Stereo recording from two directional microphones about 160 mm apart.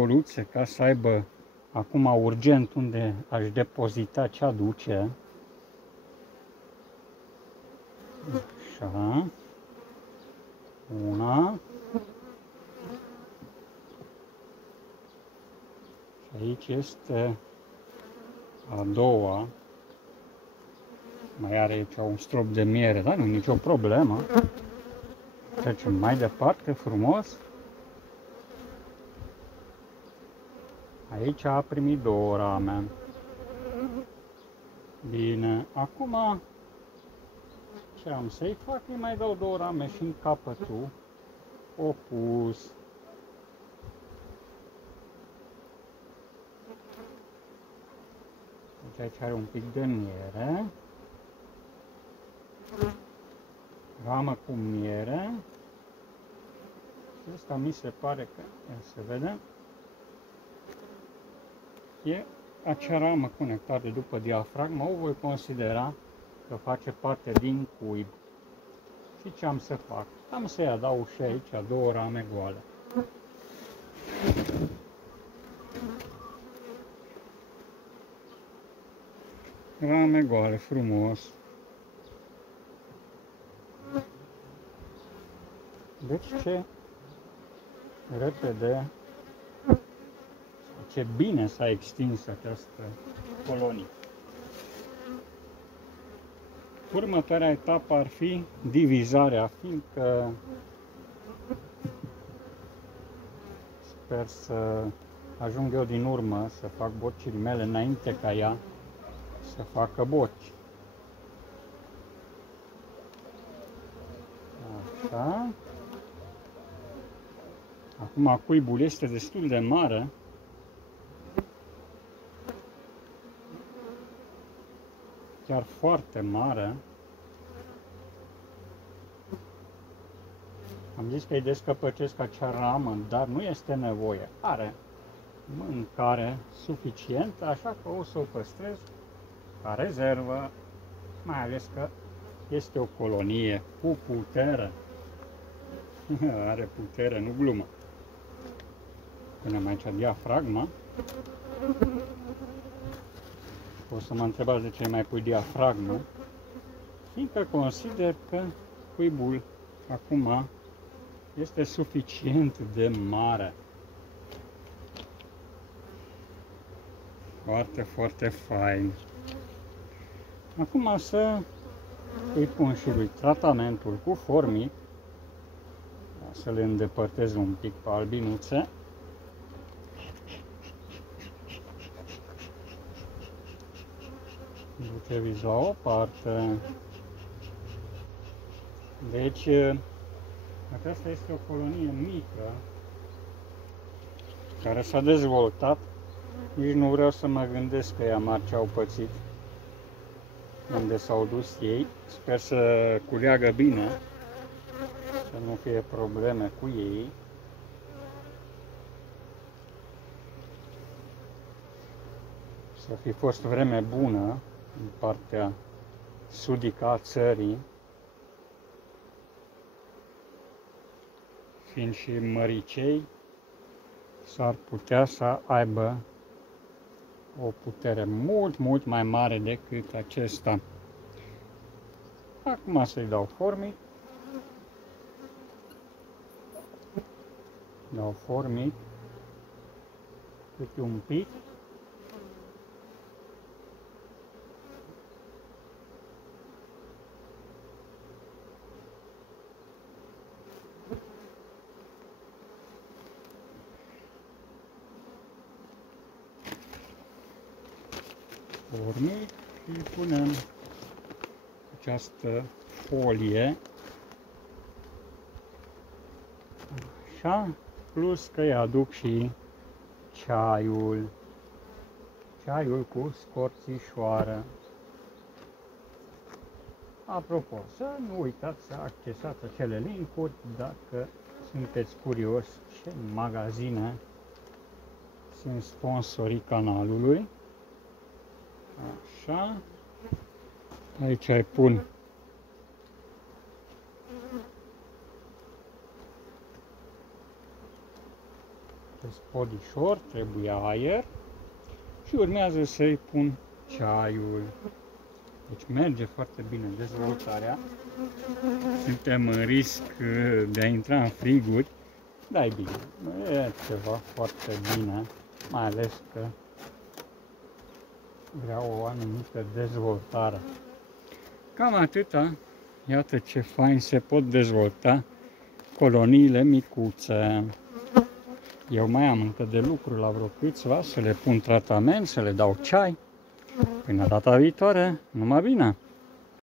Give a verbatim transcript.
soluție ca să aibă acum urgent unde aș depozita ce aduce. Așa. Una. Și aici este a doua. Mai are aici un strop de miere, dar nu nicio problemă. Trecem mai departe, frumos. Aici a primit două ramen. Bine, acum ce am să-i fac? Îi mai dau două rame și în capătul opus. Deci aici are un pic de miere. Ramă cu miere. Și asta mi se pare că, ia să vedem, e acea ramă conectată după diafragmă, o voi considera că face parte din cuib. Și ce am să fac? Am să-i adaug și aici două rame goale. Rame goale, frumos. Deci ce repede, ce bine s-a extins această colonie. Următoarea etapă ar fi divizarea, fiindcă sper să ajung eu din urmă să fac bocile mele înainte ca ea să facă boci. Așa. Acum cuibul este destul de mare. Chiar foarte mare. Am zis că îi descăpăcesc acea ramă, dar nu este nevoie. Are mâncare suficientă, așa că o să o păstrez ca rezervă, mai ales că este o colonie cu putere. Are putere, nu glumă. Punem aici diafragma. O să mă întrebați de ce mai pui diafragmă, fiindcă consider că cuibul acum este suficient de mare. Foarte, foarte fain. Acum să îi pun și lui tratamentul cu formic. Să le îndepărtez un pic pe albinuțe. Duceți la o parte. Deci, aceasta este o colonie mică care s-a dezvoltat. Nici nu vreau să mă gândesc că ea mari ce au pățit, unde s-au dus ei. Sper să culeagă bine, să nu fie probleme cu ei. Să fi fost vreme bună în partea sudică a țării, fiind și măricei, s-ar putea să aibă o putere mult, mult mai mare decât acesta. Acum să-i dau formic. Dau formic câte un pic. Formic și punem această folie, așa, plus că îi aduc și ceaiul, ceaiul cu scorțișoară. Apropo, să nu uitați să accesați acele linkuri dacă sunteți curios ce magazine sunt sponsorii canalului. Așa, aici îi pun acest podișor, trebuie aer și urmează să-i pun ceaiul. Deci merge foarte bine dezvoltarea. Suntem în risc de a intra în friguri, dar e bine, e ceva foarte bine, mai ales că vreau o anumită dezvoltare. Cam atâta. Iată ce fain se pot dezvolta coloniile micuțe. Eu mai am încă de lucru la vreo câțiva, să le pun tratament, să le dau ceai. Până data viitoare, numai bine!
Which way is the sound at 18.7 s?
40° left (ahead or behind).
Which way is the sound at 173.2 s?
30° left (ahead or behind).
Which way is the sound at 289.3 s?
65° left (ahead or behind).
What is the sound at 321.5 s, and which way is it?
Speech, 90° left.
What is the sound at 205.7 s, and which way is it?
Speech, 15° left (ahead or behind).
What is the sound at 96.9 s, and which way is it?
Bee, 70° left (ahead or behind).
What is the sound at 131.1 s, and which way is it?
Speech, 30° left (ahead or behind).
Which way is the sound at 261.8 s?
90° left.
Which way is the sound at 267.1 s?
5° left (ahead or behind).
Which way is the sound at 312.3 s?
40° left (ahead or behind).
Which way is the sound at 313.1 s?
30° left (ahead or behind).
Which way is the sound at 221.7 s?
70° left (ahead or behind).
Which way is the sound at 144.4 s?
90° left.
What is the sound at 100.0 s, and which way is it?
Speech, 35° left (ahead or behind).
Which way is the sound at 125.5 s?
65° left (ahead or behind).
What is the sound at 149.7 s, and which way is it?
Speech, 60° left (ahead or behind).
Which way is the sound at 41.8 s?
35° left (ahead or behind).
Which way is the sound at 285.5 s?
30° left (ahead or behind).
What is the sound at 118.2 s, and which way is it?
Speech, 55° left (ahead or behind).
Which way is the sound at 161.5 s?
90° left.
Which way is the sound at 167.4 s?
70° left (ahead or behind).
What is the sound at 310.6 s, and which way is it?
Speech, 90° left.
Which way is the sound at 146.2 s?
85° left.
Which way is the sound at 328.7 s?
45° left (ahead or behind).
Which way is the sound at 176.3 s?
25° left (ahead or behind).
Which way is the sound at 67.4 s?
25° left (ahead or behind).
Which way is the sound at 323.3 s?
90° left.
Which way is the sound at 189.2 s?
40° left (ahead or behind).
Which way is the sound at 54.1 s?
25° left (ahead or behind).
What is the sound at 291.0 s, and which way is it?
Bee, 40° left (ahead or behind).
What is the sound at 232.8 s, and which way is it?
Speech, 25° left (ahead or behind).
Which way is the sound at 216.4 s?
15° left (ahead or behind).